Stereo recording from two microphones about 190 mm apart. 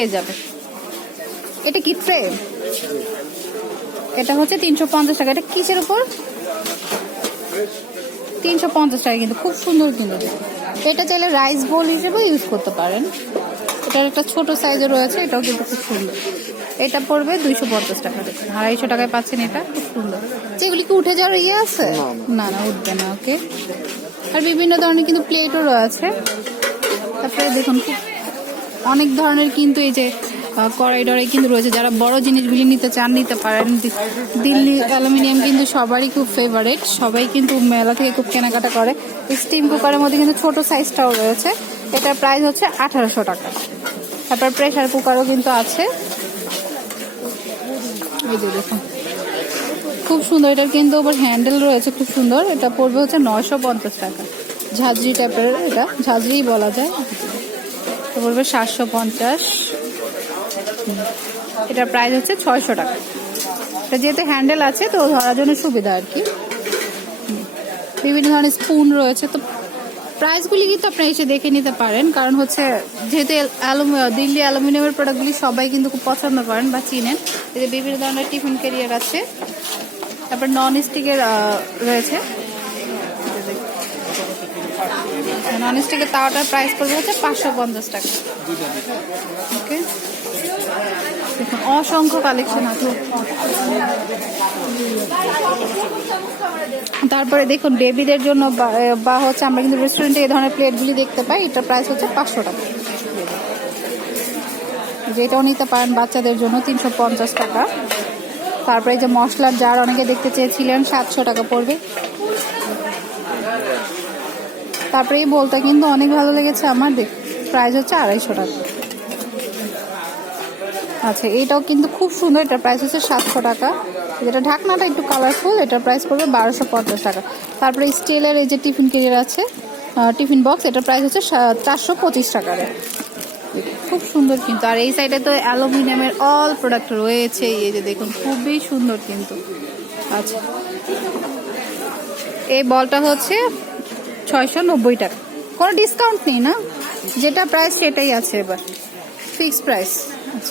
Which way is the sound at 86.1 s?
Centre (ahead or behind).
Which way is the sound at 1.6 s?
15° right (ahead or behind).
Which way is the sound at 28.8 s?
15° right (ahead or behind).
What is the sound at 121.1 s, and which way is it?
Speech, 10° right (ahead or behind).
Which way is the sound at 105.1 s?
15° right (ahead or behind).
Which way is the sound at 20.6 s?
20° right (ahead or behind).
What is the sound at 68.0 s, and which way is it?
A woman's voice, 20° right (ahead or behind).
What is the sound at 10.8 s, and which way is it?
Speech, 20° right (ahead or behind).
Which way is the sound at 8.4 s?
5° right (ahead or behind).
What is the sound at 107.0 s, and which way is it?
Speech, 10° right (ahead or behind).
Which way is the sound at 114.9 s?
15° right (ahead or behind).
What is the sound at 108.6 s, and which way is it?
Speech, 15° right (ahead or behind).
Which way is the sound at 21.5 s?
15° right (ahead or behind).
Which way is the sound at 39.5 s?
10° right (ahead or behind).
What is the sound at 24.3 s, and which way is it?
A woman's voice, 25° right (ahead or behind).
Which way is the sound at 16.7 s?
15° right (ahead or behind).